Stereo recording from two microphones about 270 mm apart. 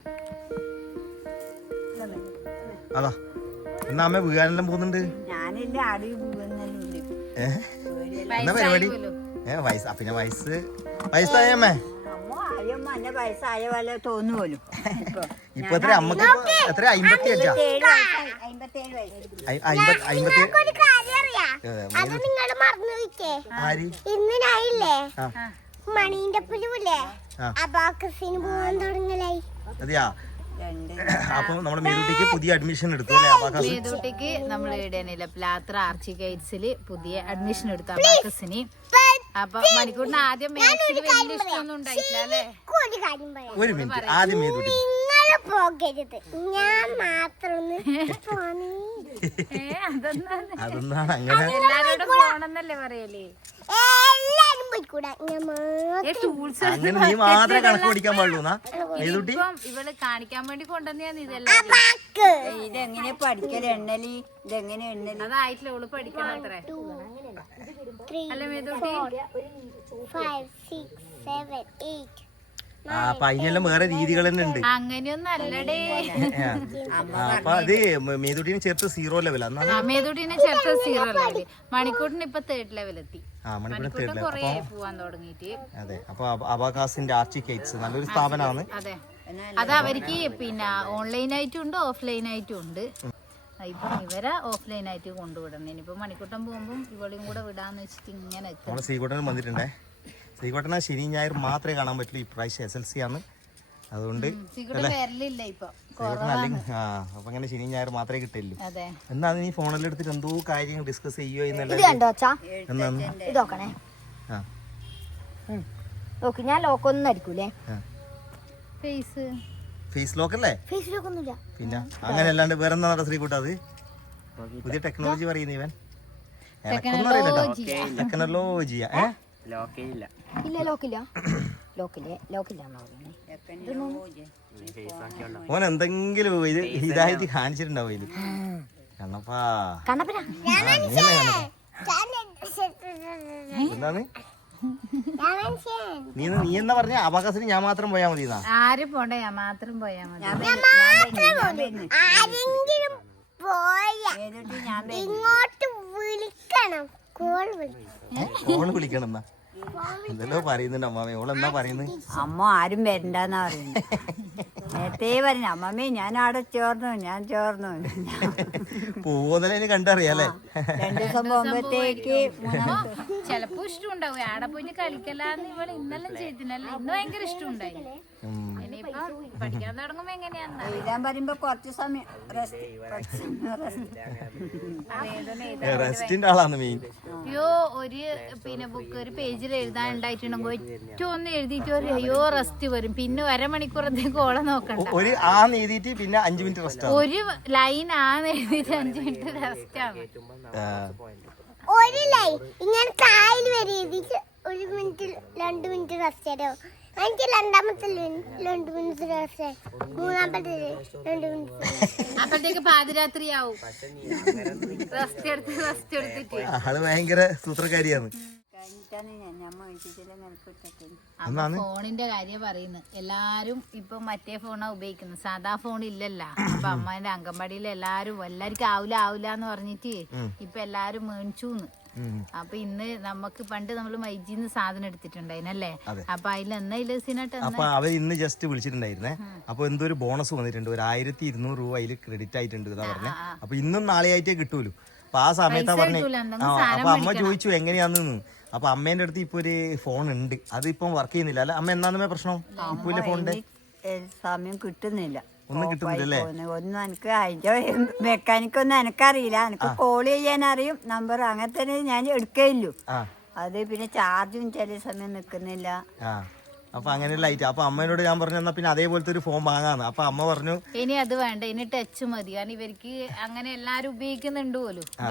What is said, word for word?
അതാ എന്നാ അമ്മ വീഴാനെല്ലാം പോകുന്നുണ്ട്. എന്നാ പരിപാടി? ഏ വയസ്സ് പിന്നെ വയസ്സ് വയസ്സായ അമ്മേ വയസ്സായ പോലെ തോന്നുപോലും. ഇപ്പൊ എത്ര അമ്മക്ക് എത്ര അമ്പത്തി അഞ്ചാ അതെയാ? അപ്പൊ നമ്മുടെ മേതൂട്ടിക്ക് പുതിയ അഡ്മിഷൻ എടുത്തു അല്ലേ? മേതൂട്ടിക്ക് നമ്മൾ ഇടനില്ല പ്ലാത്ര ആർച്ചി ഗൈഡ്സില് പുതിയ അഡ്മിഷൻ എടുത്തു അബാക്കസിന്. അപ്പൊ മണിക്കൂറിന് ആദ്യം മാത്സിൽ വലിയ ഇഷ്ടമൊന്നും ഉണ്ടായിട്ടില്ല അല്ലേ? ഒരു മിനിറ്റ്, ആദ്യം മേതൂട്ടി ഞാൻ മാത്രം അതൊന്നാണ് അങ്ങനെ എല്ലാരോടും പോണെന്നല്ലേ പറയല്ലേ? അങ്ങനെ നീ മാത്രമേ കണക്ക് പഠിക്കാൻ പാടുള്ളൂ. ഇവള് കാണിക്കാൻ വേണ്ടി കൊണ്ടുവന്നെയാന്ന് ഇതെല്ലാം. ഇതെങ്ങനെ പഠിക്കല്? എണ്ണലി ഇതെങ്ങനെ എണ്ണലി? അതായിട്ടില്ല, ഓള് പഠിക്കണം അത്രേ അല്ലേ മേതൂട്ടി? അപ്പൊ അതിനെല്ലാം വേറെ രീതികൾ തന്നെ ഉണ്ട്. അങ്ങനെയൊന്നും അല്ലടേ. അപ്പൊ അത് മേതൂട്ടിനെ ചേർത്ത് സീറോ ലെവൽ. മേതൂട്ടിനെ ചേർത്ത് സീറോ ലെവല്. മണിക്കൂറിന് ഇപ്പൊ തേർഡ് ലെവൽ എത്തി. കൊറേ പോവാൻ തുടങ്ങിട്ട്. അതെ, അപ്പൊ അബാകാസിന്റെ ആർച്ചി ഗൈഡ്സ് നല്ലൊരു സ്ഥാപനമാണ്. അതെ, അത് അവർക്ക് പിന്നെ ഓൺലൈൻ ആയിട്ടും ഉണ്ട് ഓഫ്ലൈൻ ആയിട്ടും ഉണ്ട്. ഇപ്പൊ ഇവരെ ഓഫ്ലൈൻ ആയിട്ട് കൊണ്ടുവിടണം. ഇനിയിപ്പോ മണിക്കൂട്ടം പോകുമ്പോ ഇവളെയും കൂടെ വിടാന്ന് വെച്ചിട്ട് ഇങ്ങനെ ശ്രീകുട്ടനും വന്നിട്ടുണ്ടേ. ശ്രീകുട്ടനെ ശനി ഞായർ മാത്രമേ കാണാൻ പറ്റുള്ളൂ. ഇപ്രാവശ്യം എസ് എൽ സി ആണ്, അതുകൊണ്ട് ആ അപ്പൊ അങ്ങനെ ശനി ഞായർ മാത്രമേ കിട്ടില്ലൂ. എന്നാ നീ ഫോണിൽ എടുത്തിട്ട് എന്തോ കാര്യങ്ങൾ ഡിസ്കസ് ചെയ്യോ എന്നല്ല. ഞാൻ ലോക്കൊന്നും അടിക്കൂലേ? ഫേസ് ഫേസ് ലോക്ക് അല്ലേ? പിന്നെ അങ്ങനെ അല്ലാണ്ട് വേറെ എന്താ ശ്രീകുട്ട? അത് പുതിയ ടെക്നോളജി പറയുന്ന ഇവൻ എനക്കൊന്നും അറിയില്ലട്ടോ. ടെക്നോളജിയാ? ഏഹ് ലോക്കില്ല ലോക്കില്ല ലോക്കില്ല ലോക്കില്ല ഓൻ എന്തെങ്കിലും ഇത് ഇതായിട്ട് കാണിച്ചിട്ടുണ്ടാവും ഇത്. കണ്ണപ്പാ എന്താണ് നീ നീ എന്നാ പറഞ്ഞ? അബാകാസിന് ഞാൻ മാത്രം പോയാ മതി? ആരും പോണ്ട, ഞാൻ മാത്രം പോയാ മതി. ഇങ്ങോട്ട് വിളിക്കണം, കോൾ വിളിക്കണം എന്നാ എന്തല്ലോ പറയുന്നുണ്ട് അമ്മാമേ. ഓളെന്നാ പറയുന്നത്? അമ്മ ആരും വരണ്ടെന്നാ പറയുന്നത്. നേരത്തെ പറഞ്ഞു അമ്മമ്മേ ഞാൻ അവിടെ ചേർന്നു ഞാൻ ചേർന്നു പോകുന്നതിന് കണ്ടറിയാലേ. രണ്ടു ദിവസം പോകുമ്പോഴത്തേക്ക് ചെലപ്പോ ഇഷ്ടം ഉണ്ടാവും. ആടെ പോയി കളിക്കലാന്ന് ഇവള് ഇന്നെല്ലാം ചെയ്തിനല്ലേ. ഇന്ന് ഭയങ്കര ഇഷ്ടം ഉണ്ടായി. ഇനിയിപ്പൊ പഠിക്കാൻ തുടങ്ങുമ്പോ എങ്ങനെയാന്ന് എഴുതാൻ പറയുമ്പോ കുറച്ച് സമയം റെസ്റ്റിന്റെ ആളാണ് മെയിൻ. അയ്യോ ഒരു പിന്നെ ബുക്ക് ഒരു പേജിൽ എഴുതാൻ ഉണ്ടായിട്ടുണ്ടെങ്കിൽ ഒറ്റ ഒന്ന് എഴുതിയിട്ട് ഒരു അയ്യോ റെസ്റ്റ് വരും. പിന്നെ അരമണിക്കൂറത്തേക്ക് ഓളെ നോക്കണ്ട. ഒരു ആ എഴുതിയിട്ട് പിന്നെ അഞ്ചു മിനിറ്റ് റെസ്റ്റ്. ഒരു ലൈൻ ആന്ന് എഴുതിയിട്ട് അഞ്ചു മിനിറ്റ് റെസ്റ്റ് ആണ്. ഒരു ലൈൻ ഇങ്ങനെ കായൽ വരെ എഴുതിയിട്ട് ഒരു മിനിറ്റ് രണ്ടു മിനിറ്റ് റെസ്റ്റ് ആരോ. എനിക്ക് രണ്ടാമത്തെ രണ്ടു മിനിറ്റ് റെസ്റ്റ്, മൂന്നാമത്തെ രണ്ടു മിനിറ്റ്. അപ്പോഴത്തേക്ക് പാതിരാത്രിയാവും റെസ്റ്റ് എടുത്ത് റെസ്റ്റ് എടുത്തിട്ട്. അത് ഭയങ്കര സൂത്രക്കാരിയാണ്. ഫോണിന്റെ കാര്യം പറയുന്നത് എല്ലാരും ഇപ്പൊ മറ്റേ ഫോണാ ഉപയോഗിക്കുന്നത്, സാധാ ഫോൺ ഇല്ലല്ലോ. അപ്പൊ അമ്മേന്റെ അംഗൻവാടിയിൽ എല്ലാരും എല്ലാവർക്കും ആവില്ല ആവില്ല എന്ന് പറഞ്ഞിട്ട് ഇപ്പൊ എല്ലാരും മേടിച്ചൂന്ന്. അപ്പൊ ഇന്ന് നമുക്ക് പണ്ട് നമ്മള് മൈജിന്ന് സാധനം എടുത്തിട്ടുണ്ടായിരുന്നല്ലേ? അപ്പൊ അതിൽ അപ്പൊ അവർ ഇന്ന് ജസ്റ്റ് വിളിച്ചിട്ടുണ്ടായിരുന്നേ. അപ്പൊ എന്തോ ഒരു ബോണസ് വന്നിട്ടുണ്ട്, ഒരു ആയിരത്തി ഇരുന്നൂറ് രൂപ അതിൽ ക്രെഡിറ്റ് ആയിട്ടുണ്ട് എന്നാ പറഞ്ഞേ. അപ്പൊ ഇന്നും നാളെ ആയിട്ടേ കിട്ടൂലോ. അപ്പൊ ആ സമയത്താ പറഞ്ഞേ. അപ്പൊ അമ്മ ചോദിച്ചു എങ്ങനെയാന്ന്. അപ്പൊ അമ്മേന്റെ അടുത്ത് ഇപ്പൊ ഒരു ഫോൺ ഉണ്ട്, അതിപ്പം വർക്ക് ചെയ്യുന്നില്ല അല്ലെ അമ്മ? എന്നാന്നേ പ്രശ്നം? ഇപ്പൊ ഫോണിന്റെ സമയം കിട്ടുന്നില്ല, ഒന്നും കിട്ടുന്നില്ലല്ലേ? ഒന്നും എനിക്ക് അതിന്റെ മെക്കാനിക്കൊന്നും എനിക്കറിയില്ല. എനിക്ക് കോൾ ചെയ്യാൻ അറിയും, നമ്പർ അങ്ങനെ തന്നെ ഞാൻ എടുക്കേയില്ലു. അത് പിന്നെ ചാർജും ചില സമയം നിക്കുന്നില്ല. അപ്പൊ അങ്ങനെ ലൈറ്റ്. അപ്പൊ അമ്മേനോട് ഞാൻ പറഞ്ഞു എന്നാ പിന്നെ അതേപോലത്തെ ഒരു ഫോൺ വാങ്ങാന്ന്. അപ്പൊ അമ്മ പറഞ്ഞു ഇനി അത് വേണ്ട, ഇനി ടച്ച് മതി. കാരണം ഇവർക്ക് അങ്ങനെ എല്ലാരും ഉപയോഗിക്കുന്നുണ്ട് പോലും.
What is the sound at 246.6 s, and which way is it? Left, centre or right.
Speech, centre.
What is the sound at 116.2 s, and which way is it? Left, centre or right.
Speech, centre.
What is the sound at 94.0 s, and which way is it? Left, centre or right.
Speech, centre.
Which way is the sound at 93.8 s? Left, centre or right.
Left.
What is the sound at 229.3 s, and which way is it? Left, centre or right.
Speech, centre.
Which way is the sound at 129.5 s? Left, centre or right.
Centre.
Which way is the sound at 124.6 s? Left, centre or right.
Centre.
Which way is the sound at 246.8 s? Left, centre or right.
Centre.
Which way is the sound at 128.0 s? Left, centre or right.
Centre.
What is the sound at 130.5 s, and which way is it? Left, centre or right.
Speech, centre.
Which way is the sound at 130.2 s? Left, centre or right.
Left.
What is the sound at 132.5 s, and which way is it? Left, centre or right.
Speech, centre.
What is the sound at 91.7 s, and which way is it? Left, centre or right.
Speech, centre.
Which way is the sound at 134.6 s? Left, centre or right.
Centre.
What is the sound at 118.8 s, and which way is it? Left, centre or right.
Speech, centre.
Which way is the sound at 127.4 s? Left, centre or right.
Centre.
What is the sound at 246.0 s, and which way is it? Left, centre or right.
A woman's voice, centre.